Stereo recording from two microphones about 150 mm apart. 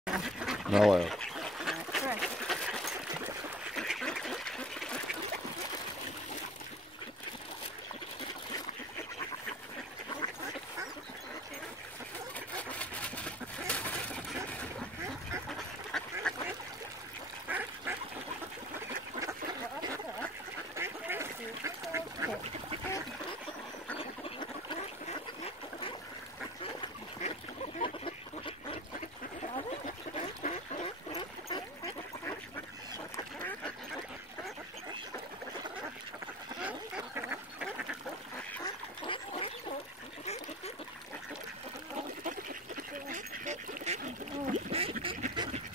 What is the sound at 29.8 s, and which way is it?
Duck, 55° left (ahead or behind).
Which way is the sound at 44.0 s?
60° right (ahead or behind).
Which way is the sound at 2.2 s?
Centre (ahead or behind).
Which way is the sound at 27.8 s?
35° left (ahead or behind).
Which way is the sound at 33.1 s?
15° left (ahead or behind).